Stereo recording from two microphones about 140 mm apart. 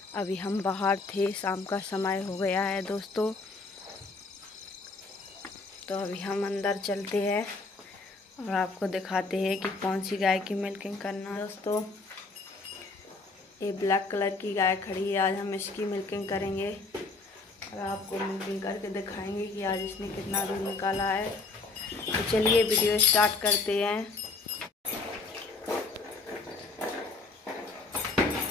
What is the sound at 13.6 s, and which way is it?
Speech, 20° left (ahead or behind).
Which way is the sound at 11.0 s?
10° left (ahead or behind).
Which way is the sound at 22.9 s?
10° left (ahead or behind).